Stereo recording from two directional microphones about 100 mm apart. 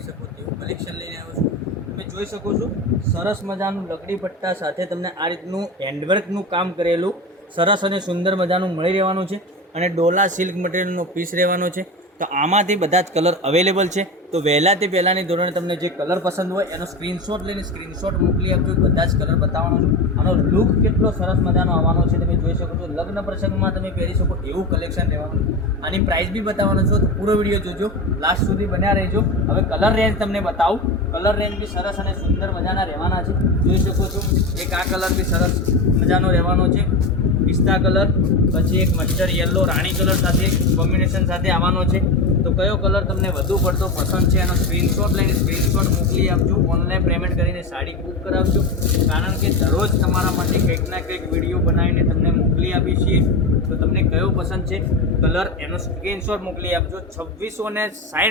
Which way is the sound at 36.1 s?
10° right (ahead or behind).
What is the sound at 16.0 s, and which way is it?
A man's voice, 25° right (ahead or behind).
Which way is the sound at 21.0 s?
10° right (ahead or behind).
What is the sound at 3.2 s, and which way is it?
A man's voice, 25° right (ahead or behind).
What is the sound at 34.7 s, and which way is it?
A man's voice, 5° right (ahead or behind).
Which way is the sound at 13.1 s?
90° right.